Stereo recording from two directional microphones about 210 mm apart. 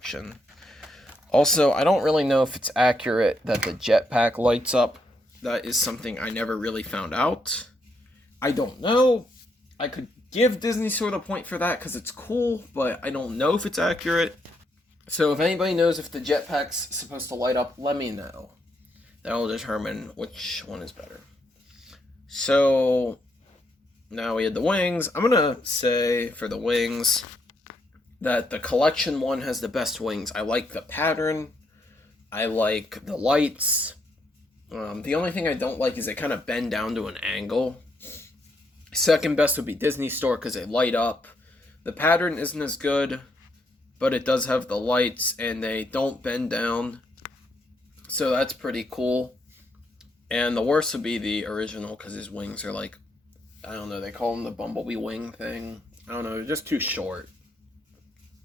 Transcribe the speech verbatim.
Also, I don't really know if it's accurate that the jetpack lights up. That is something I never really found out. I don't know. I could give Disney Store the point for that because it's cool, but I don't know if it's accurate. So if anybody knows if the jetpack's supposed to light up, let me know. That will determine which one is better. So now we had the wings. I'm going to say for the wings that the collection one has the best wings. I like the pattern. I like the lights. Um, the only thing I don't like is they kind of bend down to an angle. Second best would be Disney Store because they light up. The pattern isn't as good, but it does have the lights and they don't bend down. So that's pretty cool. And the worst would be the original because his wings are like, I don't know, they call them the Bumblebee wing thing. I don't know, they're just too short.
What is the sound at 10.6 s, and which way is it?
Speech, 15° left (ahead or behind).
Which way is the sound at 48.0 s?
5° left (ahead or behind).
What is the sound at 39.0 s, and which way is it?
Speech, centre (ahead or behind).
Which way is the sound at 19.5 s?
Centre (ahead or behind).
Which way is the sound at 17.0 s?
10° right (ahead or behind).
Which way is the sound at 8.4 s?
15° left (ahead or behind).